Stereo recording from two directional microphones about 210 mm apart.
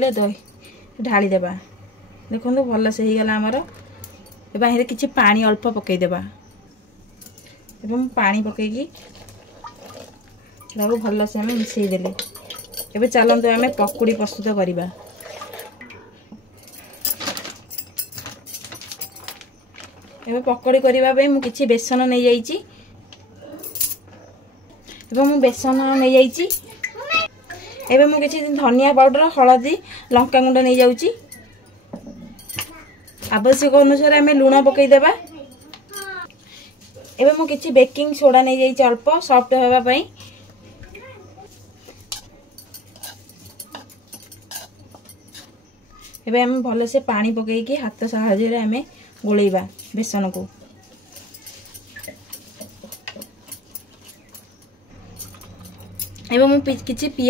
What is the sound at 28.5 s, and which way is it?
A woman's voice, 25° left (ahead or behind).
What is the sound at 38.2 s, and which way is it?
A woman's voice, 25° left (ahead or behind).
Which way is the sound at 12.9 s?
40° left (ahead or behind).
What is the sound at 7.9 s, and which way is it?
Speech, 35° left (ahead or behind).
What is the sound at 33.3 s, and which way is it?
A woman's voice, 40° left (ahead or behind).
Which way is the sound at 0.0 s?
30° left (ahead or behind).